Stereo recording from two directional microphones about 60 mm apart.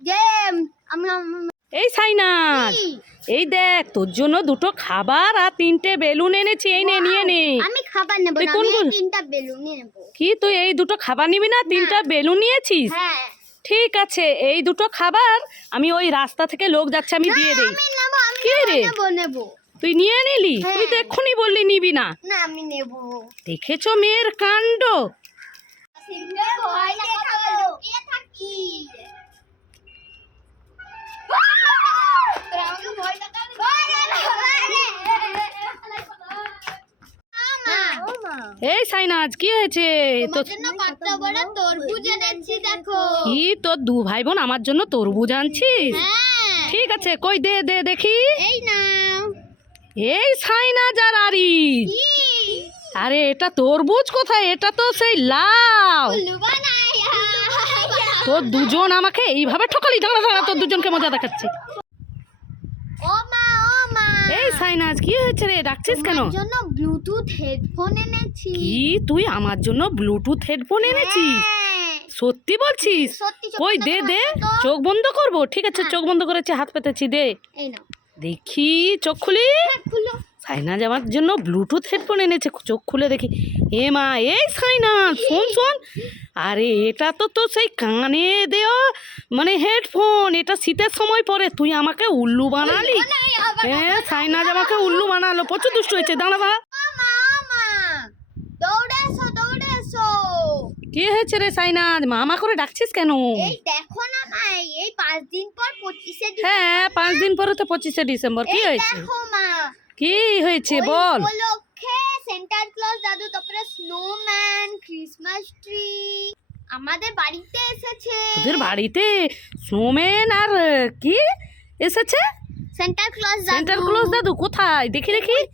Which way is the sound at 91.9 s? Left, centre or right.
Left.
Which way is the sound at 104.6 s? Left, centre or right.
Right.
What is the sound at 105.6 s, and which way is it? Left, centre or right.
A child's voice, centre.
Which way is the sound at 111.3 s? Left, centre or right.
Right.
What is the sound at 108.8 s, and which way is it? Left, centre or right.
A child's voice, right.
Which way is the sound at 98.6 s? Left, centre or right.
Right.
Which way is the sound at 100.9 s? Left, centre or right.
Centre.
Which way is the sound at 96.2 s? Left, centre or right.
Centre.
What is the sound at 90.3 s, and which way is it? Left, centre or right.
A child's voice, centre.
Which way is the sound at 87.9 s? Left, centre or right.
Centre.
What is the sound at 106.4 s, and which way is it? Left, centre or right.
A woman's voice, centre.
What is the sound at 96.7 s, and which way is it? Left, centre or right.
Crying, right.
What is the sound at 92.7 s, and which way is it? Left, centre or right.
A woman's voice, left.